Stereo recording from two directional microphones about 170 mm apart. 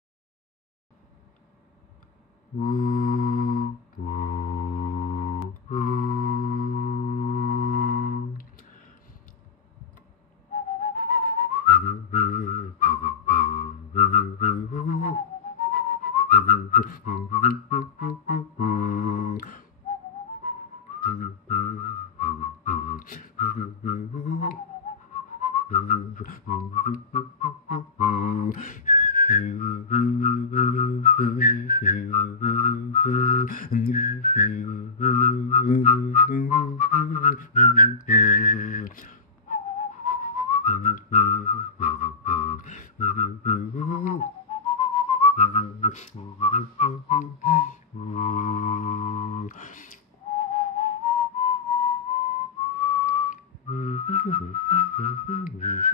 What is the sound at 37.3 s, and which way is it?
Whistling, 50° left (ahead or behind).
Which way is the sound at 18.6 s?
50° left (ahead or behind).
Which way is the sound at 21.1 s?
50° left (ahead or behind).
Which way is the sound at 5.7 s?
55° left (ahead or behind).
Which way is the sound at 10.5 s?
55° left (ahead or behind).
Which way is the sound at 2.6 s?
55° left (ahead or behind).